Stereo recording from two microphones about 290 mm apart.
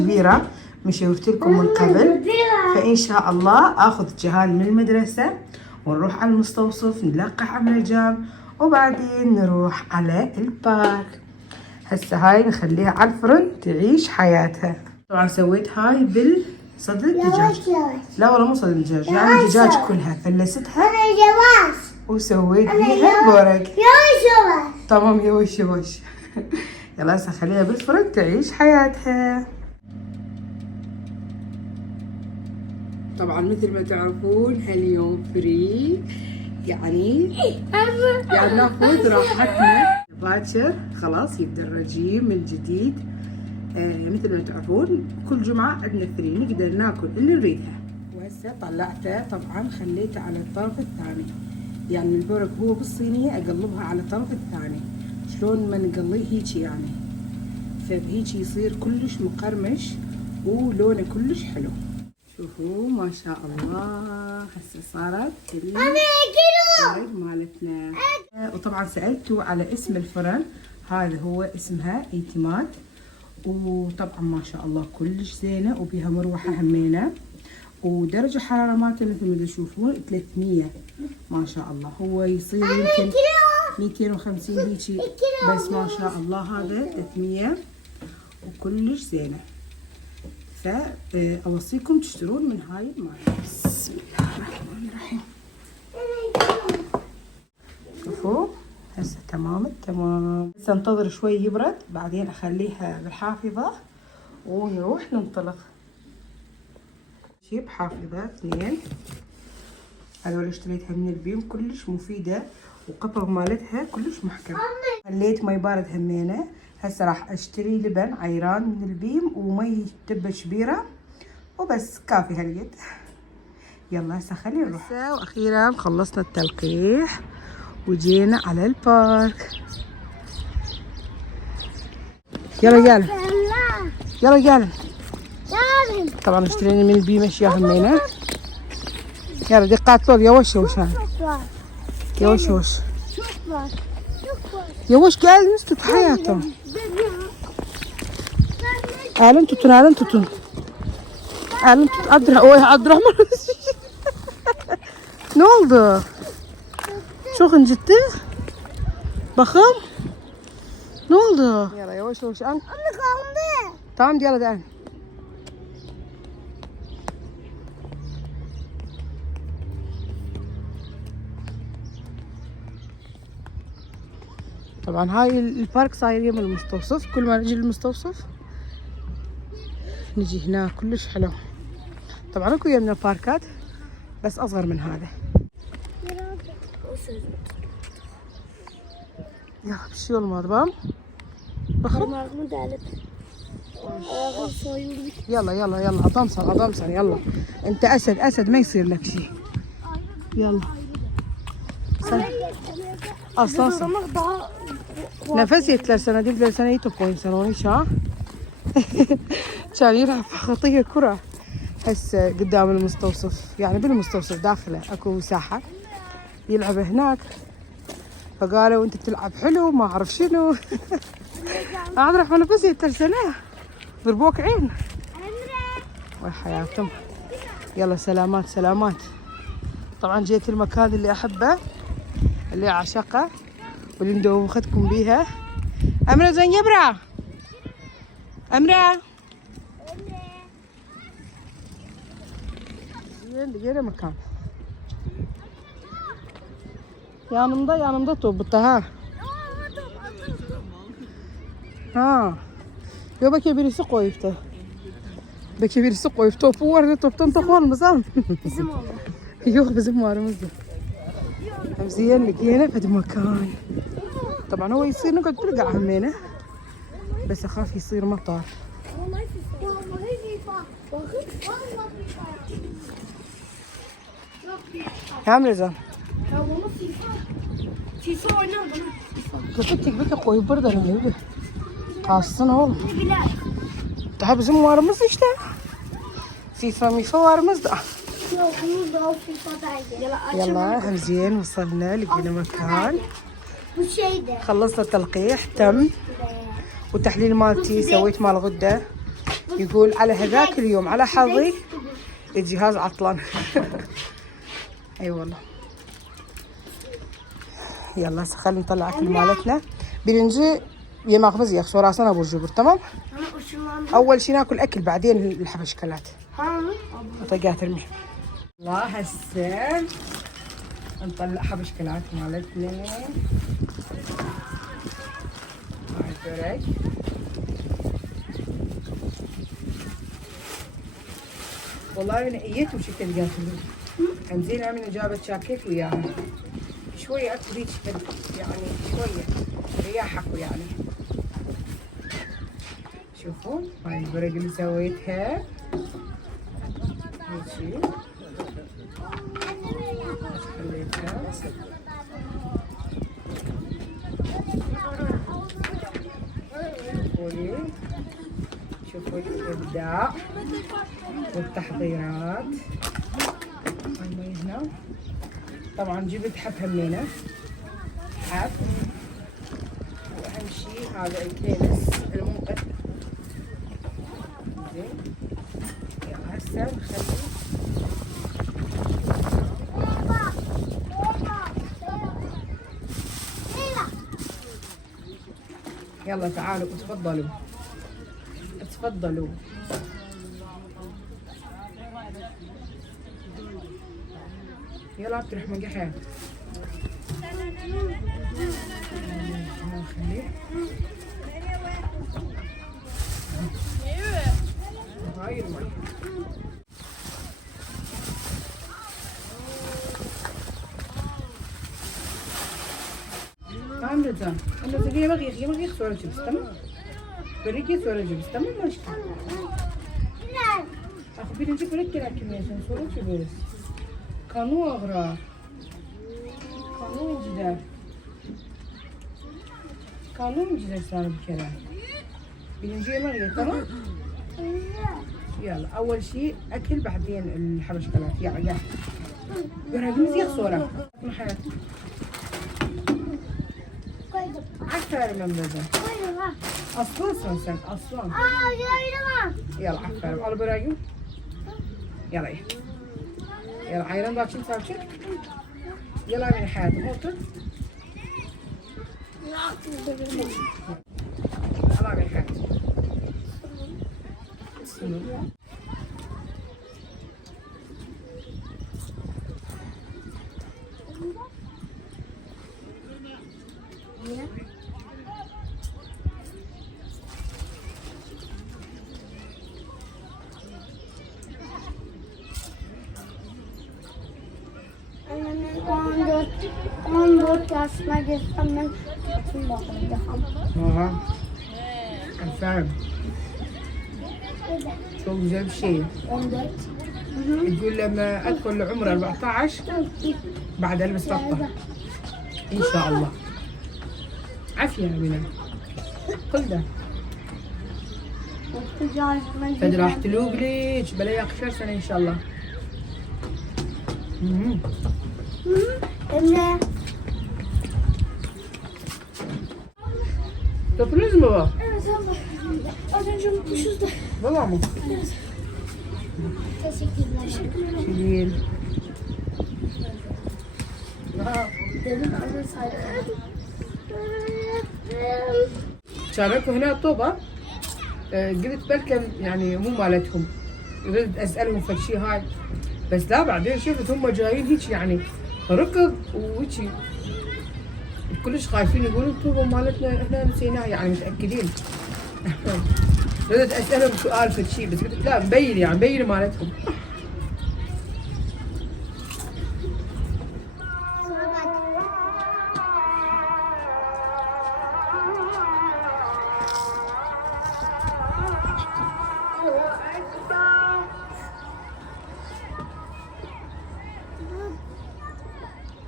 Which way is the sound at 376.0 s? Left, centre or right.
Centre.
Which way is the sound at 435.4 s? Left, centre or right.
Centre.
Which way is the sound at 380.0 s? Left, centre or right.
Centre.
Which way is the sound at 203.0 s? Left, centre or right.
Centre.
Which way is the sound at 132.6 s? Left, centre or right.
Centre.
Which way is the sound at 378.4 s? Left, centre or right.
Centre.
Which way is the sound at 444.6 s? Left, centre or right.
Centre.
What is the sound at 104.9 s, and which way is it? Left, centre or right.
Speech, centre.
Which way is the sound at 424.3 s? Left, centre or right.
Centre.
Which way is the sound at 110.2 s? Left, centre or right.
Centre.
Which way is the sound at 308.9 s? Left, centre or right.
Centre.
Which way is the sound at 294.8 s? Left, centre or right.
Centre.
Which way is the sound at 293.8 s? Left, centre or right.
Right.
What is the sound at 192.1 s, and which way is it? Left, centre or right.
Speech, centre.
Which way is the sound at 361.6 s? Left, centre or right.
Centre.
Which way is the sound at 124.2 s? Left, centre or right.
Centre.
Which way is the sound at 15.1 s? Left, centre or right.
Left.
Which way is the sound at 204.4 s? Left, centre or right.
Centre.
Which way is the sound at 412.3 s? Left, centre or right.
Centre.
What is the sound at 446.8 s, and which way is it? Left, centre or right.
A child's voice, centre.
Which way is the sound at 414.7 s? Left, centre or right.
Centre.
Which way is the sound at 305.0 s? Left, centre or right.
Centre.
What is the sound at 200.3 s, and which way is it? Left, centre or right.
Speech, left.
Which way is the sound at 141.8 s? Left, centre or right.
Centre.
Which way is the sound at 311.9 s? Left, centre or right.
Centre.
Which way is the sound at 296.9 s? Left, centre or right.
Centre.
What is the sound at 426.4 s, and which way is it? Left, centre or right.
Bird, centre.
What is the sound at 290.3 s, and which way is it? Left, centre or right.
Speech, centre.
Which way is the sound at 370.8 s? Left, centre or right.
Centre.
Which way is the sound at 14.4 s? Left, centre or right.
Centre.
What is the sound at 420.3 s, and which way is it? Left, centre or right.
Children playing, centre.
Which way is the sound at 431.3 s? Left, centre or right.
Centre.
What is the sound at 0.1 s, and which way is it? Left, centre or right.
A child's voice, centre.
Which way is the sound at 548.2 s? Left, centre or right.
Centre.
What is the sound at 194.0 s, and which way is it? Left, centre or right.
Speech, centre.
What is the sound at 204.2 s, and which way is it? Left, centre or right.
Speech, centre.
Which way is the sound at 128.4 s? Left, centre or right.
Left.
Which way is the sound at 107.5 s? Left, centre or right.
Centre.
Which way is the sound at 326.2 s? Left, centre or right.
Centre.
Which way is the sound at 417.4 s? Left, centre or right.
Centre.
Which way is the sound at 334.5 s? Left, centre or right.
Centre.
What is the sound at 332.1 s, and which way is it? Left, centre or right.
Speech, centre.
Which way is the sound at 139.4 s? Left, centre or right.
Centre.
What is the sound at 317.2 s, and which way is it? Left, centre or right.
Speech, centre.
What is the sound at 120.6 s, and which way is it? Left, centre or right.
Speech, centre.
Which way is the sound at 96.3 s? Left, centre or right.
Centre.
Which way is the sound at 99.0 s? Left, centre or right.
Centre.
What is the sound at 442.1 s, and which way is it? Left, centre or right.
Bird, centre.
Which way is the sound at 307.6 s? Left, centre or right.
Centre.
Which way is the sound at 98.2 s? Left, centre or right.
Centre.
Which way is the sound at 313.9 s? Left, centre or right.
Centre.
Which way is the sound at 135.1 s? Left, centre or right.
Centre.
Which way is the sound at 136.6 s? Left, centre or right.
Centre.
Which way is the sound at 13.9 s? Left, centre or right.
Centre.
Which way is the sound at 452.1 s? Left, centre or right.
Centre.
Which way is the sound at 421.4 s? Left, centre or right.
Centre.